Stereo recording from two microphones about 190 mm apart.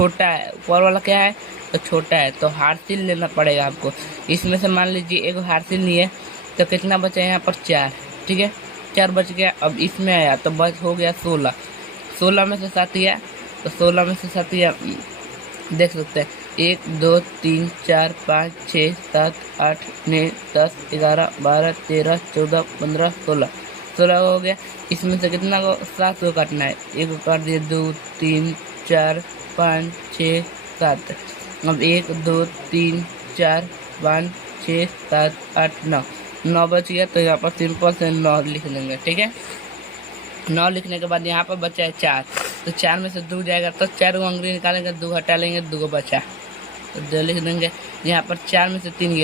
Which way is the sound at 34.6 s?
55° right (ahead or behind).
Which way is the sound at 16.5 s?
50° right (ahead or behind).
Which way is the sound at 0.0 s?
45° right (ahead or behind).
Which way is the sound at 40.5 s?
40° right (ahead or behind).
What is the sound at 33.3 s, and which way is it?
Speech, 55° right (ahead or behind).